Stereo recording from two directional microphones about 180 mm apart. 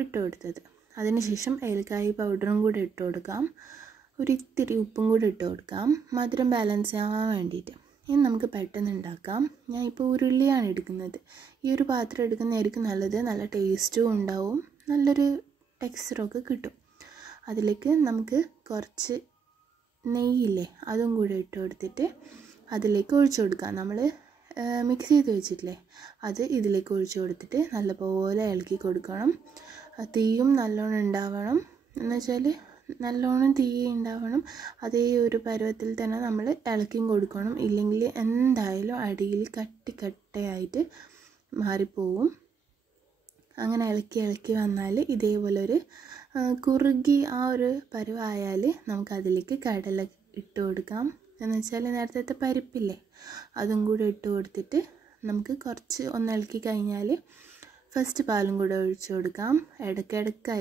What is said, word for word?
ഇട്ട് കൊടുത്തത്. അതിനുശേഷം ഏലക്കായ പൗഡറും കൂടി ഇട്ട് കൊടുക്കാം. ഒരിത്തിരി ഉപ്പും കൂടി ഇട്ട് കൊടുക്കാം, മധുരം ബാലൻസ് ആവാൻ വേണ്ടിയിട്ട്. ഇനി നമുക്ക് പെട്ടെന്ന് ഉണ്ടാക്കാം. ഞാൻ ഇപ്പോൾ ഉരുളിയാണ് എടുക്കുന്നത്. ഈ ഒരു പാത്രം എടുക്കുന്നതായിരിക്കും നല്ലത്. നല്ല ടേസ്റ്റും ഉണ്ടാവും, നല്ലൊരു ടെക്സ്ചറൊക്കെ കിട്ടും. അതിലേക്ക് നമുക്ക് കുറച്ച് നെയ്യില്ലേ അതും കൂടി ഇട്ട് കൊടുത്തിട്ട് അതിലേക്ക് ഒഴിച്ചു കൊടുക്കാം. നമ്മൾ മിക്സ് ചെയ്ത് വെച്ചിട്ടില്ലേ അത് ഇതിലേക്ക് ഒഴിച്ചു കൊടുത്തിട്ട് നല്ലപോലെ ഇളക്കി കൊടുക്കണം. തീയും നല്ലോണം ഉണ്ടാവണം, എന്ന് വെച്ചാൽ നല്ലോണം തീ ഉണ്ടാവണം. അതേ ഒരു പരുവത്തിൽ തന്നെ നമ്മൾ ഇളക്കിയും കൊടുക്കണം. ഇല്ലെങ്കിൽ എന്തായാലും അടിയിൽ കട്ടി കട്ടയായിട്ട് മാറിപ്പോവും. അങ്ങനെ ഇളക്കി ഇളക്കി വന്നാൽ ഇതേപോലെ ഒരു കുറുകി ആ ഒരു പരുവായാൽ നമുക്കതിലേക്ക് കടല ഇട്ട് കൊടുക്കാം. എന്ന് വെച്ചാൽ നേരത്തെ പരിപ്പില്ലേ അതും കൂടെ ഇട്ട് കൊടുത്തിട്ട് നമുക്ക് കുറച്ച് ഒന്ന് ഇളക്കി കഴിഞ്ഞാൽ ഫസ്റ്റ് പാലും കൂടെ ഒഴിച്ചു കൊടുക്കാം. ഇടയ്ക്കിടയ്ക്ക്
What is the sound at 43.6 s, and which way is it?
Speech, 20° right (ahead or behind).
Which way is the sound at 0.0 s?
15° right (ahead or behind).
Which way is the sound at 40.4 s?
20° right (ahead or behind).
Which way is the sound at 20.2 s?
20° right (ahead or behind).